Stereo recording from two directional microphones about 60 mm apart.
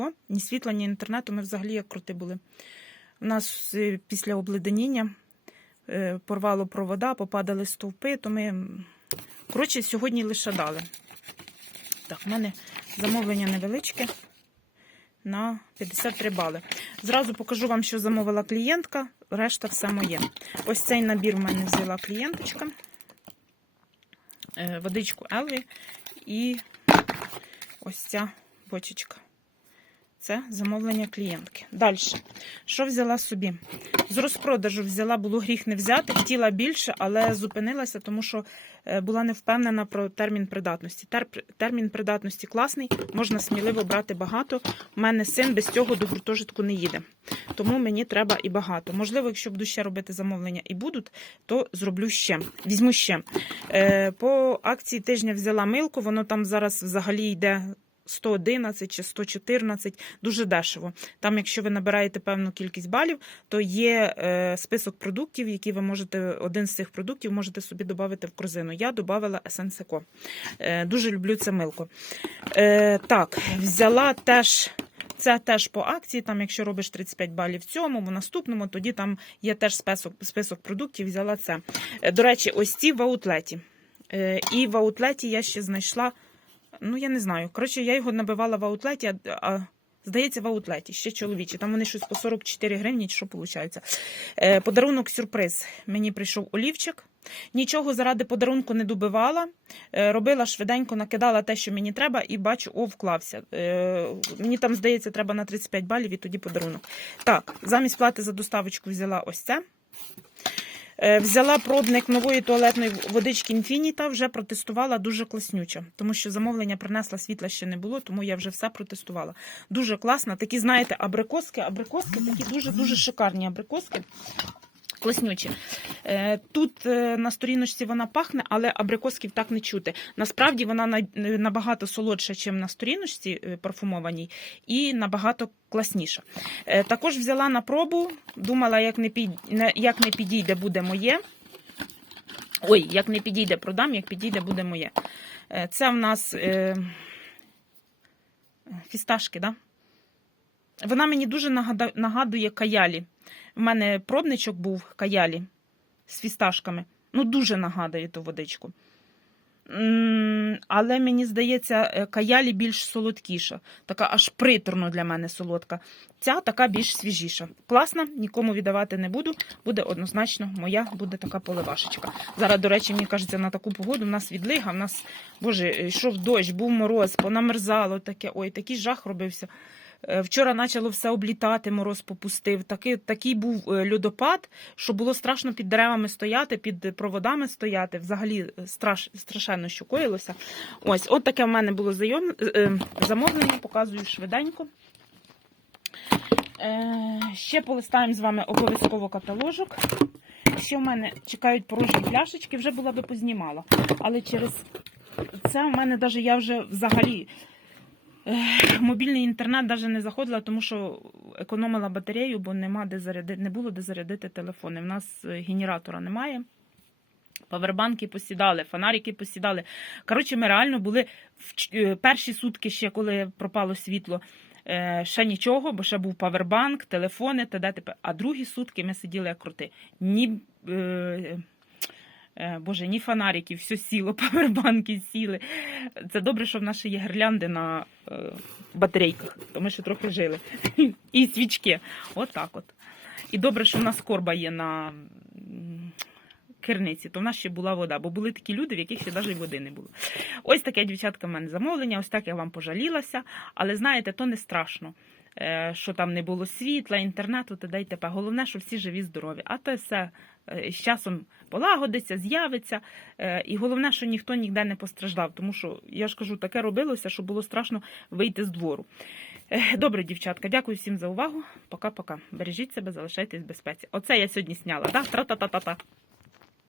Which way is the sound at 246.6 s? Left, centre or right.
Right.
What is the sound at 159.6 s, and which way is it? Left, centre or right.
Speech, right.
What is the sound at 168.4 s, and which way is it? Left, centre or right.
Speech, right.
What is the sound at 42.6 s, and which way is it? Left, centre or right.
Speech, right.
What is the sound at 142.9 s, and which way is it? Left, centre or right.
Speech, right.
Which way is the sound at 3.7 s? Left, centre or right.
Right.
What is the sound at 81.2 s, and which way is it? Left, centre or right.
Speech, centre.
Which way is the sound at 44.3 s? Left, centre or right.
Left.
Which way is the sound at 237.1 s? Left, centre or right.
Centre.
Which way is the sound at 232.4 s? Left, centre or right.
Centre.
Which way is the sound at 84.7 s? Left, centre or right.
Right.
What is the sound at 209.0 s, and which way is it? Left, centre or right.
Speech, centre.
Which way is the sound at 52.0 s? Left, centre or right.
Right.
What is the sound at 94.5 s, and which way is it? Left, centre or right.
Speech, right.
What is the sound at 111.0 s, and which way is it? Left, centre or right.
Speech, right.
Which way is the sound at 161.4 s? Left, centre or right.
Right.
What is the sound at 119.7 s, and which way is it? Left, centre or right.
Speech, right.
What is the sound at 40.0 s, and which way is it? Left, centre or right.
Speech, centre.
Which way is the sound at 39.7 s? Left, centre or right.
Right.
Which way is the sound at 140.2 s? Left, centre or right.
Right.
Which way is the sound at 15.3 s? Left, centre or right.
Right.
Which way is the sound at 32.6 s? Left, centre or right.
Right.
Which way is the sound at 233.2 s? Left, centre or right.
Right.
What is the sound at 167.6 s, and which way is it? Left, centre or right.
Speech, right.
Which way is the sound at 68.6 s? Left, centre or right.
Right.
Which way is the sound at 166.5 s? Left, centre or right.
Right.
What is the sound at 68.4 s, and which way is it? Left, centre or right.
Speech, centre.